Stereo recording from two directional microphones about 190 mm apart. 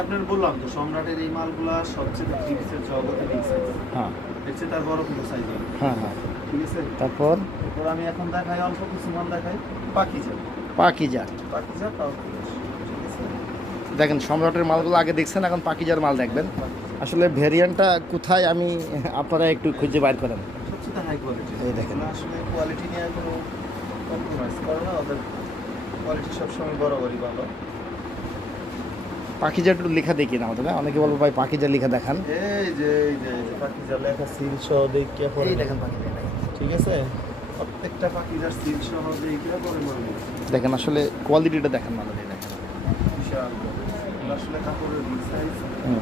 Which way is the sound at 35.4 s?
10° left (ahead or behind).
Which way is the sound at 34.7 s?
30° right (ahead or behind).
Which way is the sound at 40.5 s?
5° right (ahead or behind).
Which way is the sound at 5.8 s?
5° right (ahead or behind).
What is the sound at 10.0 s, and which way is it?
Speech, 10° right (ahead or behind).